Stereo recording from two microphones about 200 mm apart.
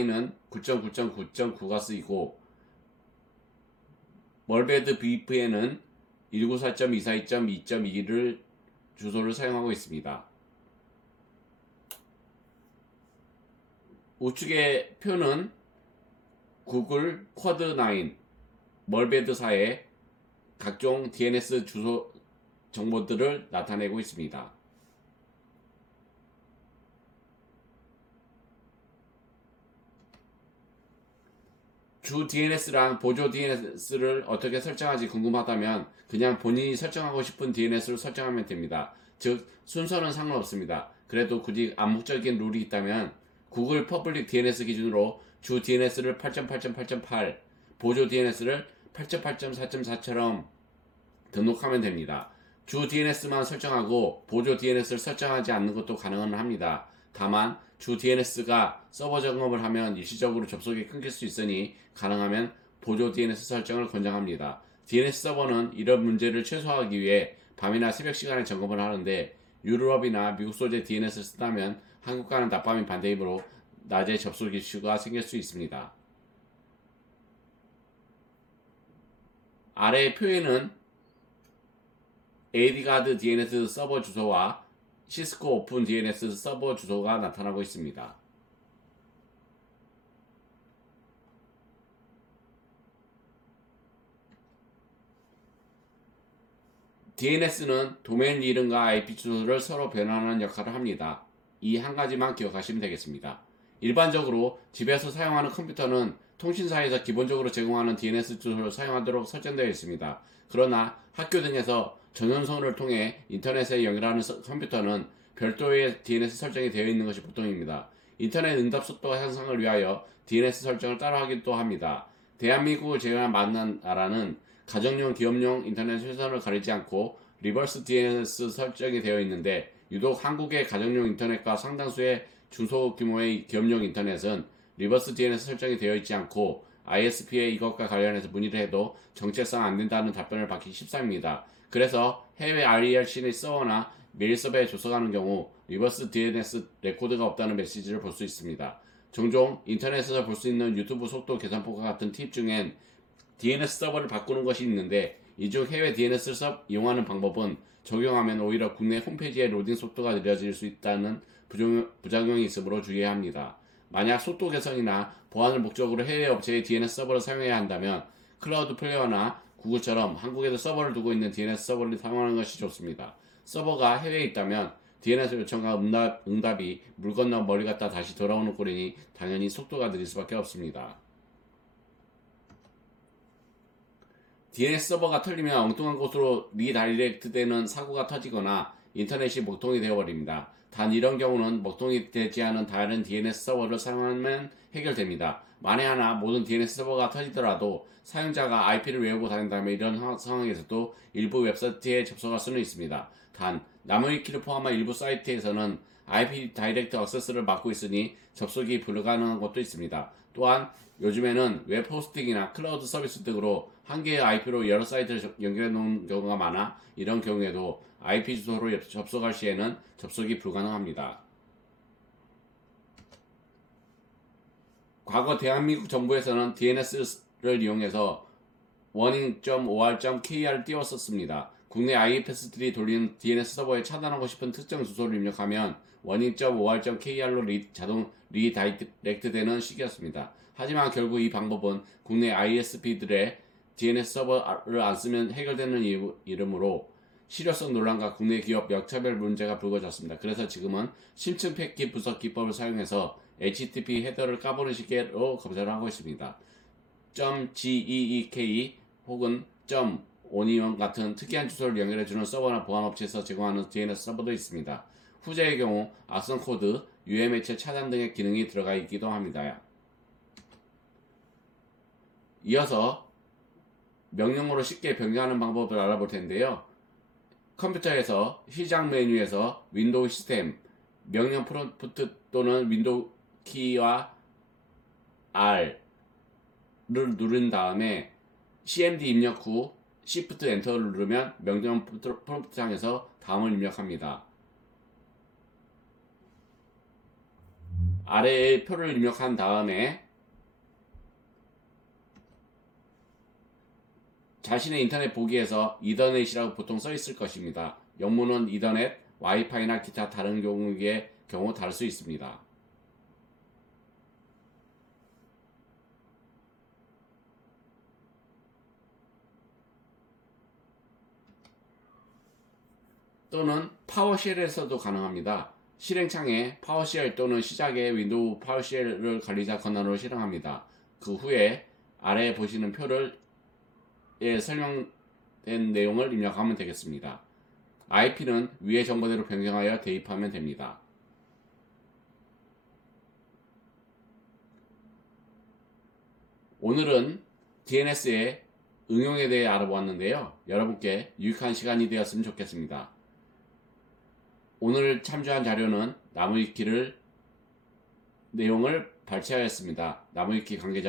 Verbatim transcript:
는 구 점 구 점 구 점 구가 쓰이고 멀베드 비프에는 일구사 점 이사이 점 이 점 이를 주소를 사용하고 있습니다. 우측의 표는 구글 쿼드 나인 멀베드사의 각종 디엔에스 주소 정보들을 나타내고 있습니다. 주 디엔에스랑 보조 디엔에스를 어떻게 설정할지 궁금하다면 그냥 본인이 설정하고 싶은 디엔에스를 설정하면 됩니다. 즉 순서는 상관없습니다. 그래도 굳이 암묵적인 룰이 있다면 구글 퍼블릭 디엔에스 기준으로 주 디엔에스를 팔 점 팔 점 팔 점 팔, 보조 디엔에스를 팔 점 팔 점 사 점 사처럼 등록하면 됩니다. 주 디엔에스만 설정하고 보조 디엔에스를 설정하지 않는 것도 가능은 합니다. 다만 주 디엔에스가 서버 점검을 하면 일시적으로 접속이 끊길 수 있으니 가능하면 보조 디엔에스 설정을 권장합니다. 디엔에스 서버는 이런 문제를 최소화하기 위해 밤이나 새벽 시간에 점검을 하는데 유럽이나 미국 소재 디엔에스를 쓴다면 한국과는 낮밤이 반대이므로 낮에 접속 이슈가 생길 수 있습니다. 아래 표에는 에이디가드 디엔에스 서버 주소와 시스코 오픈 디엔에스 서버 주소가 나타나고 있습니다. 디엔에스는 도메인 이름과 아이피 주소를 서로 변환하는 역할을 합니다. 이 한 가지만 기억하시면 되겠습니다. 일반적으로 집에서 사용하는 컴퓨터는 통신사에서 기본적으로 제공하는 디엔에스 주소를 사용하도록 설정되어 있습니다. 그러나 학교 등에서 전원선을 통해 인터넷에 연결하는 컴퓨터는 별도의 디엔에스 설정이 되어 있는 것이 보통입니다. 인터넷 응답 속도 향상을 위하여 디엔에스 설정을 따로 하기도 합니다. 대한민국을 제외한 많은 나라는 가정용, 기업용 인터넷 회선을 가리지 않고 리버스 디엔에스 설정이 되어 있는데 유독 한국의 가정용 인터넷과 상당수의 중소규모의 기업용 인터넷은 리버스 디엔에스 설정이 되어 있지 않고 아이에스피에 이것과 관련해서 문의를 해도 정체성 안 된다는 답변을 받기 쉽습니다. 그래서 해외 알이알씨 서버나 메일 서버에 접속하는 경우 리버스 디엔에스 레코드가 없다는 메시지를 볼 수 있습니다. 종종 인터넷에서 볼 수 있는 유튜브 속도 계산법과 같은 팁 중엔 디엔에스 서버를 바꾸는 것이 있는데 이 중 해외 디엔에스를 이용하는 방법은 적용하면 오히려 국내 홈페이지의 로딩 속도가 느려질 수 있다는 부작용이 있으므로 주의해야 합니다. 만약 속도 개선이나 보안을 목적으로 해외 업체의 디엔에스 서버를 사용해야 한다면 클라우드 플레이어나 구글처럼 한국에도 서버를 두고 있는 디엔에스 서버를 사용하는 것이 좋습니다. 서버가 해외에 있다면 디엔에스 요청과 응답, 응답이 물 건너 멀리 갔다 다시 돌아오는 꼴이니 당연히 속도가 느릴 수밖에 없습니다. 디엔에스 서버가 털리면 엉뚱한 곳으로 리다이렉트 되는 사고가 터지거나 인터넷이 먹통이 되어버립니다. 단 이런 경우는 먹통이 되지 않은 다른 디엔에스 서버를 사용하면 해결됩니다. 만에 하나 모든 디엔에스 서버가 터지더라도 사용자가 아이피를 외우고 다닌다면 이런 상황에서도 일부 웹사이트에 접속할 수는 있습니다. 단 나무위키를 포함한 일부 사이트에서는 아이피 다이렉트 액세스를 막고 있으니 접속이 불가능한 것도 있습니다. 또한 요즘에는 웹 호스팅이나 클라우드 서비스 등으로 한 개의 아이피로 여러 사이트를 연결해 놓은 경우가 많아 이런 경우에도 아이피 주소로 접속할 시에는 접속이 불가능합니다. 과거 대한민국 정부에서는 디엔에스를 이용해서 워닝 닷 오알 닷 케이알을 띄웠었습니다. 국내 아이에스피들이 돌리는 디엔에스 서버에 차단하고 싶은 특정 주소를 입력하면 워닝 닷 오알 닷 케이알로 리, 자동 리다이렉트 되는 시기였습니다. 하지만 결국 이 방법은 국내 아이에스피들의 디엔에스 서버를 안 쓰면 해결되는 이름으로 실효성 논란과 국내 기업 역차별 문제가 불거졌습니다. 그래서 지금은 심층 패킷 분석 기법을 사용해서 에이치티티피 헤더를 까보는 식으로 검사를 하고 있습니다. .geek 혹은 .onion 같은 특이한 주소를 연결해주는 서버나 보안업체에서 제공하는 디엔에스 서버도 있습니다. 후자의 경우 악성 코드, 유해 매체 차단 등의 기능이 들어가 있기도 합니다. 이어서 명령어로 쉽게 변경하는 방법을 알아볼 텐데요. 컴퓨터에서 시작 메뉴에서 윈도우 시스템, 명령 프롬프트 또는 윈도우 키와 R을 누른 다음에 씨엠디 입력 후 Shift 엔터를 누르면 명령 프롬프트 창에서 다음을 입력합니다. 아래의 표를 입력한 다음에 자신의 인터넷 보기에서 이더넷이라고 보통 써 있을 것입니다. 영문은 이더넷, 와이파이나 기타 다른 경우의 경우 다를 수 있습니다. 또는 파워쉘에서도 가능합니다. 실행창에 파워쉘 또는 시작에 윈도우 파워쉘을 관리자 권한으로 실행합니다. 그 후에 아래에 보시는 표를 에 설명된 내용을 입력하면 되겠습니다. 아이피는 위의 정보대로 변경하여 대입하면 됩니다. 오늘은 디엔에스의 응용에 대해 알아보았는데요. 여러분께 유익한 시간이 되었으면 좋겠습니다. 오늘 참조한 자료는 나무위키를 내용을 발췌하였습니다. 나무위키 관계자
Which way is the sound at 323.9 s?
50° left (ahead or behind).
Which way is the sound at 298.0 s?
35° left (ahead or behind).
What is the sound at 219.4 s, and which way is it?
Speech, 40° left (ahead or behind).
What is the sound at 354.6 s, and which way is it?
Speech, 40° left (ahead or behind).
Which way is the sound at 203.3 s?
40° left (ahead or behind).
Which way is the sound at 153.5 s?
35° left (ahead or behind).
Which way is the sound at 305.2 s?
35° left (ahead or behind).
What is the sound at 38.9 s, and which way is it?
Speech, centre (ahead or behind).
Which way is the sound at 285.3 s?
40° left (ahead or behind).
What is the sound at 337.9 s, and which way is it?
Speech, 35° left (ahead or behind).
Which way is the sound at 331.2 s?
40° left (ahead or behind).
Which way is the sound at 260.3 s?
40° left (ahead or behind).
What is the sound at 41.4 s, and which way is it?
Speech, 45° left (ahead or behind).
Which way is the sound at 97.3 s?
35° left (ahead or behind).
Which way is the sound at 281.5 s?
35° left (ahead or behind).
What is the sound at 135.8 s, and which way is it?
Speech, 40° left (ahead or behind).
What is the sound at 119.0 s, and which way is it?
Speech, 40° left (ahead or behind).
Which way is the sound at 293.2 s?
35° left (ahead or behind).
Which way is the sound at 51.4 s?
50° left (ahead or behind).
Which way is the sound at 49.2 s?
45° left (ahead or behind).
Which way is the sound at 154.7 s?
40° left (ahead or behind).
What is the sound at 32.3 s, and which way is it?
Speech, 45° left (ahead or behind).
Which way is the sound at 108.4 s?
45° left (ahead or behind).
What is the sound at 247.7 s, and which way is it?
Speech, 35° left (ahead or behind).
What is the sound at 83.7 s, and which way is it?
Speech, 50° left (ahead or behind).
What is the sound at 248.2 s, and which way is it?
Speech, 35° left (ahead or behind).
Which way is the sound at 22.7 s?
35° left (ahead or behind).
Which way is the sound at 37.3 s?
35° left (ahead or behind).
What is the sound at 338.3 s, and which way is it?
Speech, 40° left (ahead or behind).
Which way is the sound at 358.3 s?
40° left (ahead or behind).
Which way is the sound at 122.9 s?
40° left (ahead or behind).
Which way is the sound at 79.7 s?
40° left (ahead or behind).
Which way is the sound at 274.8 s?
40° left (ahead or behind).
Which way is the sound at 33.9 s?
45° left (ahead or behind).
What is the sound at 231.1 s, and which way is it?
Speech, 35° left (ahead or behind).